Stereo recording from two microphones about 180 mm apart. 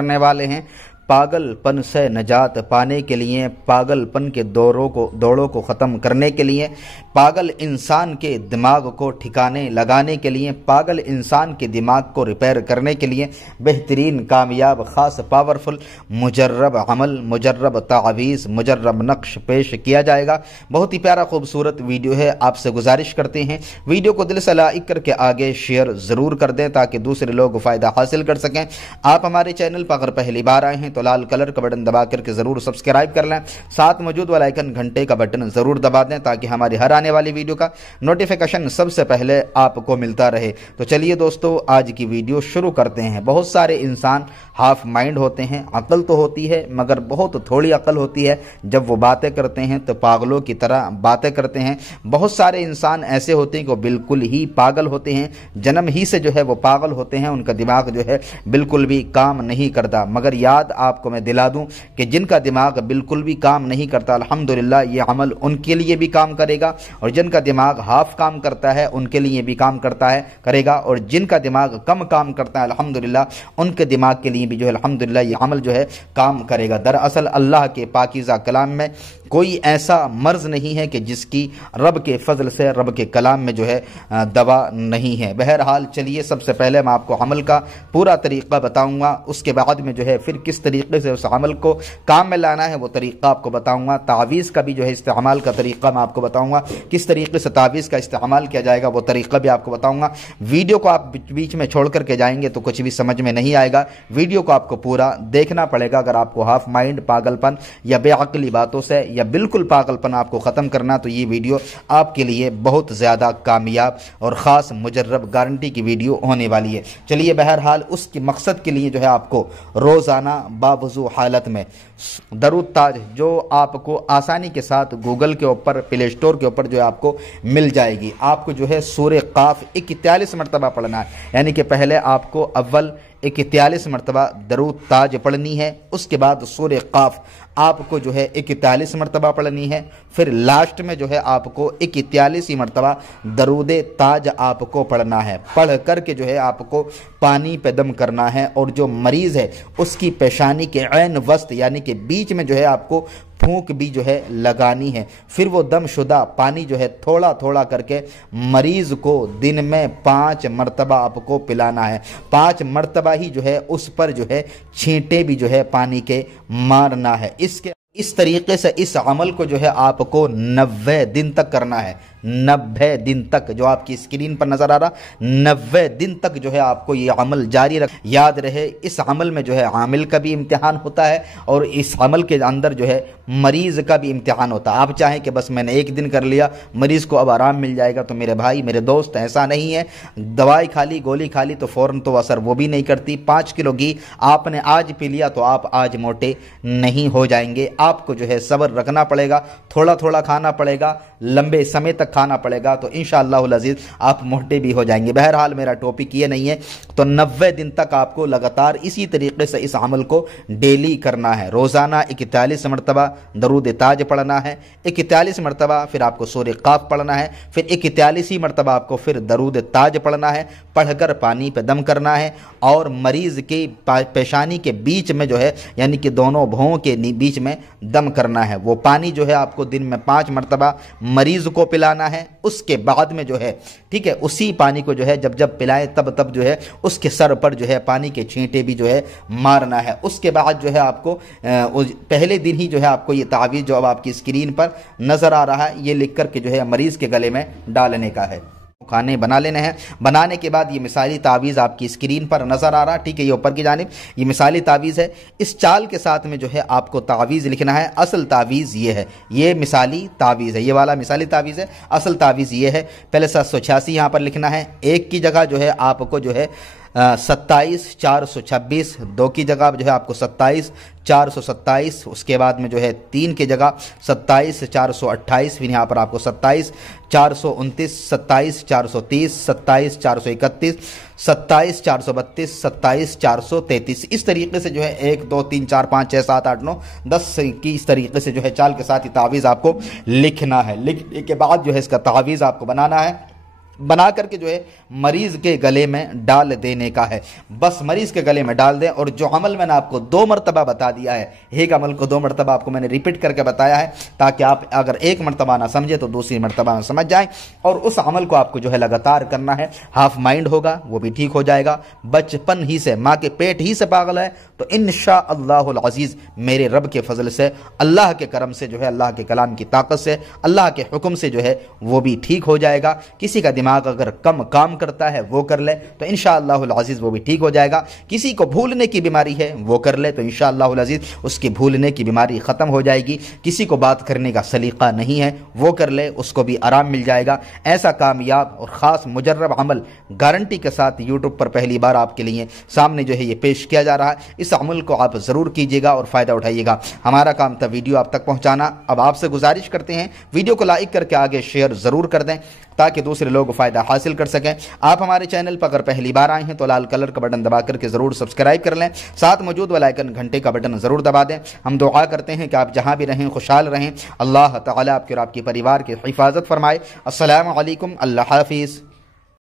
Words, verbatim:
करने वाले हैं। पागलपन से निजात पाने के लिए, पागलपन के दौरों को दौड़ों को ख़त्म करने के लिए, पागल इंसान के दिमाग को ठिकाने लगाने के लिए, पागल इंसान के दिमाग को रिपेयर करने के लिए बेहतरीन, कामयाब, ख़ास, पावरफुल, मुजर्रब अमल, मुजर्रब तावीज़, मुजर्रब नक्श पेश किया जाएगा। बहुत ही प्यारा खूबसूरत वीडियो है। आपसे गुजारिश करते हैं वीडियो को दिल से लाइक करके आगे शेयर ज़रूर कर दें ताकि दूसरे लोग फ़ायदा हासिल कर सकें। आप हमारे चैनल पर अगर पहली बार आए हैं तो लाल कलर का बटन दबा करके जरूर सब्सक्राइब कर लें। साथ मौजूद वाला आइकन घंटे का बटन जरूर दबा दें ताकि हमारी हर आने वाली वीडियो का नोटिफिकेशन सबसे पहले आपको मिलता रहे। तो चलिए दोस्तों, आज की वीडियो शुरू करते हैं। बहुत सारे इंसान हाफ माइंड होते हैं, अकल तो होती है मगर बहुत थोड़ी अकल होती है। जब वो बातें करते हैं तो पागलों की तरह बातें करते हैं। बहुत सारे इंसान ऐसे होते हैं कि वो बिल्कुल ही पागल होते हैं, जन्म ही से जो है वो पागल होते हैं, उनका दिमाग जो है बिल्कुल भी काम नहीं करता। मगर याद आपको मैं दिला दूं कि जिनका दिमाग बिल्कुल भी काम नहीं करता, अल्हम्दुलिल्लाह ये अमल उनके लिए भी काम करेगा, और जिनका दिमाग हाफ काम करता है उनके लिए भी काम करता है करेगा, और जिनका दिमाग कम काम करता है अल्हम्दुलिल्लाह उनके दिमाग के लिए भी जो है अल्हम्दुलिल्लाह ये अमल जो है काम करेगा। दरअसल अल्लाह के पाकीज़ा कलाम में कोई ऐसा मर्ज नहीं है कि जिसकी रब के फजल से, रब के कलाम में जो है दवा नहीं है। बहरहाल चलिए, सबसे पहले मैं आपको अमल का पूरा तरीक़ा बताऊंगा, उसके बाद में जो है फिर किस तरीके से उस अमल को काम में लाना है वो तरीक़ा आपको बताऊंगा। तावीज़ का भी जो है इस्तेमाल का तरीक़ा मैं आपको बताऊंगा, किस तरीके से तावीज़ का इस्तेमाल किया जाएगा वो तरीक़ा भी आपको बताऊंगा। वीडियो को आप बीच में छोड़ करके जाएंगे तो कुछ भी समझ में नहीं आएगा। वीडियो को आपको पूरा देखना पड़ेगा अगर आपको हाफ माइंड, पागलपन या बेअक्ली बातों से या बिल्कुल पागलपन आपको ख़त्म करना, तो ये वीडियो आपके लिए बहुत ज़्यादा कामयाब और ख़ास मुजर्रब गारंटी की वीडियो होने वाली है। चलिए, बहरहाल उसके मकसद के लिए जो है आपको रोज़ाना बावजू हालत में दरूद ताज, जो आपको आसानी के साथ गूगल के ऊपर, प्ले स्टोर के ऊपर जो है आपको मिल जाएगी। आपको जो है सूरे काफ इकतालीस मरतबा पढ़ना है, यानी कि पहले आपको अव्वल इकतालीस मरतबा दरूद ताज पढ़नी है, उसके बाद सूरे काफ आपको जो है इकतालीस मरतबा पढ़नी है, फिर लास्ट में जो है आपको इकतालीस ही मरतबा दरूद ताज आपको पढ़ना है। पढ़ करके जो है आपको पानी पे दम करना है, और जो मरीज़ है उसकी पेशानी के ऐन वस्त यानी कि बीच में जो है आपको फूंक भी जो है लगानी है। फिर वो दमशुदा पानी जो है थोड़ा थोड़ा करके मरीज़ को दिन में पाँच मरतबा आपको पिलाना है। पाँच मरतबा ही जो है उस पर जो है छींटे भी जो है पानी के मारना है। इसके इस तरीके से इस अमल को जो है आपको नब्बे दिन तक करना है। नब्बे दिन तक, जो आपकी स्क्रीन पर नजर आ रहा, नब्बे दिन तक जो है आपको ये अमल जारी रख। याद रहे, इस अमल में जो है आमिल का भी इम्तिहान होता है और इस अमल के अंदर जो है मरीज़ का भी इम्तिहान होता है। आप चाहें कि बस मैंने एक दिन कर लिया, मरीज़ को अब आराम मिल जाएगा, तो मेरे भाई, मेरे दोस्त, ऐसा नहीं है। दवाई खा ली, गोली खा ली तो फ़ौरन तो असर वो भी नहीं करती। पाँच किलो घी आपने आज पी लिया तो आप आज मोटे नहीं हो जाएंगे। आपको जो है सब्र रखना पड़ेगा, थोड़ा थोड़ा खाना पड़ेगा, लंबे समय तक खाना पड़ेगा, तो इंशाअल्लाहुल अज़ीज़ आप मोटे भी हो जाएंगे। बहरहाल मेरा टॉपिक ये नहीं है, तो नब्बे दिन तक आपको लगातार इसी तरीके से इस अमल को डेली करना है। रोज़ाना इकतालीस मरतबा दरूद ताज पढ़ना है, इकतालीस मरतबा फिर आपको सूरे काफ पढ़ना है, फिर इकतालीस ही मरतबा आपको फिर दरूद ताज पढ़ना है, पढ़कर पानी पे दम करना है और मरीज़ के पेशानी के बीच में जो है यानी कि दोनों भौं के बीच में दम करना है। वो पानी जो है आपको दिन में पाँच मरतबा मरीज़ को पिलाना है। उसके बाद में जो है ठीक है उसी पानी को जो है जब जब पिलाएं तब तब जो है उसके सर पर जो है पानी के छींटे भी जो है मारना है। उसके बाद जो है आपको पहले दिन ही जो है आपको ये तावीज़ जो अब आपकी स्क्रीन पर नज़र आ रहा है ये लिख कर के जो है मरीज़ के गले में डालने का है। खाने बना लेने हैं। बनाने के बाद ये मिसाली तावीज़ आपकी स्क्रीन पर नज़र आ रहा, ठीक है, ये ऊपर की जानिब ये मिसाली तावीज़ है। इस चाल के साथ में जो है आपको तावीज़ लिखना है। असल तावीज़ ये है, ये मिसाली तावीज़ है, ये वाला मिसाली तावीज़ है। असल तावीज़ ये है। पहले सात सौ छियासी यहाँ पर लिखना है। एक की जगह जो है आपको जो है सत्ताईस चार सौ छब्बीस, दो की जगह जो है आपको सत्ताईस चार सौ सत्ताईस, उसके बाद में जो है तीन की जगह सत्ताईस चार सौ अट्ठाईस, फिर यहाँ पर आपको सत्ताईस चार सौ उनतीस, सत्ताईस चार सौ तीस, सत्ताईस चार सौ इकतीस, सत्ताईस चार सौ बत्तीस, सत्ताईस चार सौ तैंतीस। इस तरीके से जो है एक दो तीन चार पाँच छः सात आठ नौ दस की इस तरीके से जो है चाल के साथ ही तावीज़ आपको लिखना है। लिखने के बाद जो है इसका तावीज़ आपको बनाना है। बना करके जो है मरीज़ के गले में डाल देने का है। बस मरीज़ के गले में डाल दें। और जो अमल मैंने आपको दो मरतबा बता दिया है, एक अमल को दो मरतबा आपको मैंने रिपीट करके बताया है ताकि आप अगर एक मरतबा ना समझे तो दूसरी मरतबा ना समझ जाएं। और उस अमल को आपको जो है लगातार करना है। हाफ माइंड होगा वो भी ठीक हो जाएगा। बचपन ही से माँ के पेट ही से पागल है तो इंशाअल्लाहुल अज़ीज़ मेरे रब के फजल से, अल्लाह के करम से जो है, अल्लाह के कलाम की ताकत से, अल्लाह के हुक्म से जो है वो भी ठीक हो जाएगा। किसी का दिमाग अगर कम काम करता है वो कर ले तो इंशाअल्लाहुल अज़ीज़ वो भी ठीक हो जाएगा। किसी को भूलने की बीमारी है वो कर ले तो इंशाअल्लाहुल अज़ीज़ उसकी भूलने की बीमारी ख़त्म हो जाएगी। किसी को बात करने का सलीका नहीं है वो कर ले, उसको भी आराम मिल जाएगा। ऐसा कामयाब और ख़ास मुजर्रब अमल गारंटी के साथ यूट्यूब पर पहली बार आपके लिए सामने जो है ये पेश किया जा रहा है। इस अमल को आप ज़रूर कीजिएगा और फ़ायदा उठाइएगा। हमारा काम था वीडियो आप तक पहुँचाना। अब आपसे गुजारिश करते हैं वीडियो को लाइक करके आगे शेयर ज़रूर कर दें ताकि दूसरे लोग फ़ायदा हासिल कर सकें। आप हमारे चैनल पर अगर पहली बार आए हैं तो लाल कलर का बटन दबा करके ज़रूर सब्सक्राइब कर लें। साथ मौजूद वाला आइकन घंटे का बटन ज़रूर दबा दें। हम दुआ करते हैं कि आप जहां भी रहें खुशहाल रहें। अल्लाह ताला आपके और आपके परिवार की हिफाजत फरमाए। अस्सलामु अलैकुम, अल्लाह हाफिज़।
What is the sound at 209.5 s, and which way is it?
A man's voice, 15° right (ahead or behind).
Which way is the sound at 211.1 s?
5° right (ahead or behind).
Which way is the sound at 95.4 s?
15° right (ahead or behind).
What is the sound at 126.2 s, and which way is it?
A man's voice, 20° right (ahead or behind).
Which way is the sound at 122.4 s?
5° left (ahead or behind).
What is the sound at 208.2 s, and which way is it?
A man's voice, 15° right (ahead or behind).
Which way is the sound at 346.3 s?
Centre (ahead or behind).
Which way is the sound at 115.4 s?
Centre (ahead or behind).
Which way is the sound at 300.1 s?
Centre (ahead or behind).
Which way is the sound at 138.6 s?
15° right (ahead or behind).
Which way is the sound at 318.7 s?
15° left (ahead or behind).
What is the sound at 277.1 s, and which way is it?
A man's voice, 5° right (ahead or behind).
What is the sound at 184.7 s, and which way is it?
A man's voice, 5° right (ahead or behind).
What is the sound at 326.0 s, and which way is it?
A man's voice, centre (ahead or behind).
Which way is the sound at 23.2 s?
5° left (ahead or behind).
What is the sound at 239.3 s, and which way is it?
A man's voice, centre (ahead or behind).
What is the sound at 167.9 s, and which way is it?
Speech, centre (ahead or behind).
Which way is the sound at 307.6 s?
10° left (ahead or behind).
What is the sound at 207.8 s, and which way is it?
Speech, 5° right (ahead or behind).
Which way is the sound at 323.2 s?
Centre (ahead or behind).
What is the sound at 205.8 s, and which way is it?
A man's voice, 15° right (ahead or behind).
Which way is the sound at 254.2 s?
5° right (ahead or behind).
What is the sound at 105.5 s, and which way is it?
A man's voice, 10° left (ahead or behind).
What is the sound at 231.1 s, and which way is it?
A man's voice, centre (ahead or behind).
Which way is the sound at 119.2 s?
20° right (ahead or behind).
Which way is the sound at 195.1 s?
5° right (ahead or behind).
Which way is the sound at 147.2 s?
20° right (ahead or behind).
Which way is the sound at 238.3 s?
15° right (ahead or behind).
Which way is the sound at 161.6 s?
15° right (ahead or behind).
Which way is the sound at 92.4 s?
Centre (ahead or behind).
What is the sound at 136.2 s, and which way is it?
A man's voice, 15° right (ahead or behind).